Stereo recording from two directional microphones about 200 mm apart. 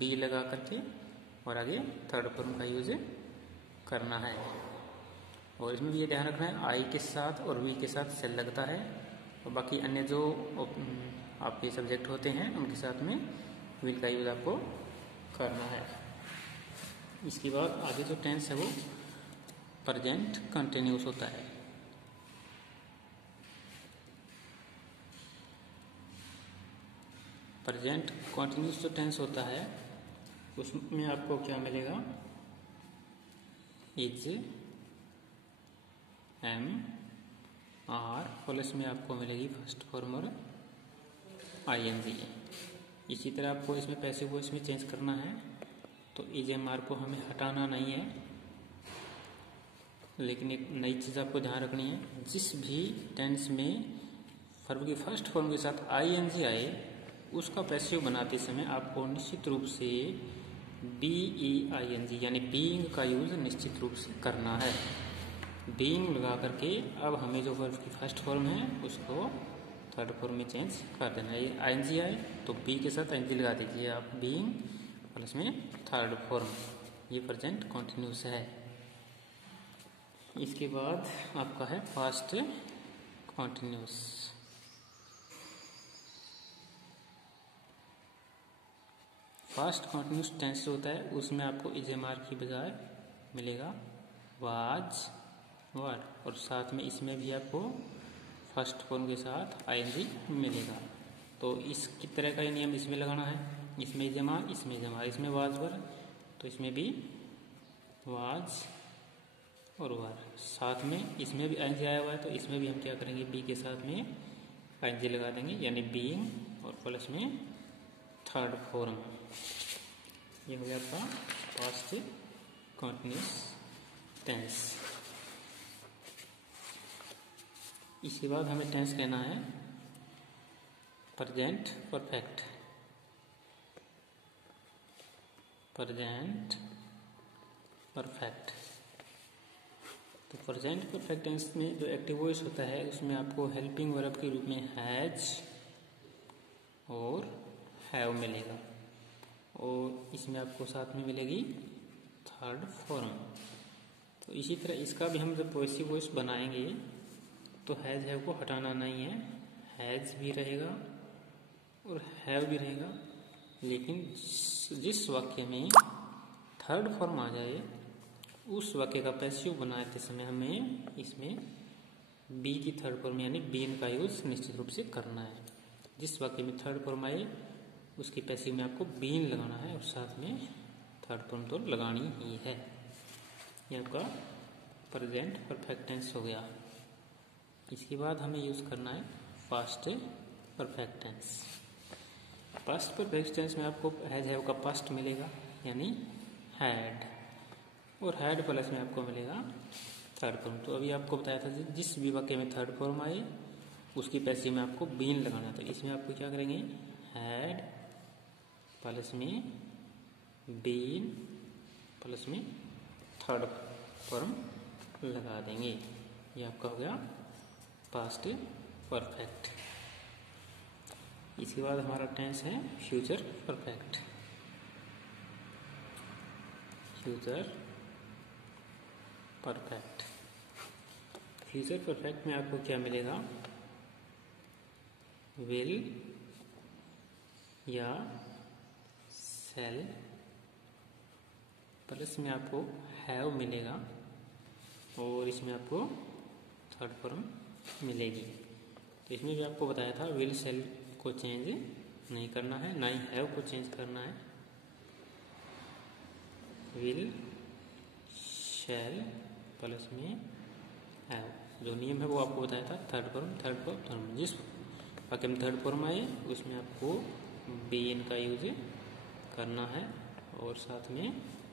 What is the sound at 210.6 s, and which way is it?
A man's voice, 30° left (ahead or behind).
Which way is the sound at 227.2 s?
30° left (ahead or behind).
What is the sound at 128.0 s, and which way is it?
A man's voice, 30° left (ahead or behind).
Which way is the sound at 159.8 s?
35° left (ahead or behind).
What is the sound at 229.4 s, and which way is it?
Speech, 25° left (ahead or behind).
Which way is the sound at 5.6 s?
20° left (ahead or behind).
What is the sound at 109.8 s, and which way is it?
A man's voice, 30° left (ahead or behind).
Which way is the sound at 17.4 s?
25° left (ahead or behind).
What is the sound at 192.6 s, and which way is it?
A man's voice, 35° left (ahead or behind).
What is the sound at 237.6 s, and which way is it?
Speech, 35° left (ahead or behind).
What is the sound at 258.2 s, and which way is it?
Owl, 35° left (ahead or behind).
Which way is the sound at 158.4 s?
35° left (ahead or behind).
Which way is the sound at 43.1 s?
30° left (ahead or behind).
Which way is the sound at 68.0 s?
30° left (ahead or behind).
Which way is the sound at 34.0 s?
30° left (ahead or behind).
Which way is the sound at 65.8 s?
30° left (ahead or behind).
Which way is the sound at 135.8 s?
25° left (ahead or behind).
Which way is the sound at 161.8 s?
35° left (ahead or behind).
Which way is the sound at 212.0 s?
30° left (ahead or behind).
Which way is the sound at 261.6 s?
30° left (ahead or behind).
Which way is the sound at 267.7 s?
30° left (ahead or behind).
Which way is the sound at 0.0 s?
20° left (ahead or behind).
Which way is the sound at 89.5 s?
25° left (ahead or behind).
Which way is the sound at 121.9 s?
25° left (ahead or behind).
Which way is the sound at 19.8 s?
25° left (ahead or behind).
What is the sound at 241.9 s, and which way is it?
Speech, 30° left (ahead or behind).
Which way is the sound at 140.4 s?
30° left (ahead or behind).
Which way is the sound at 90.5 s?
30° left (ahead or behind).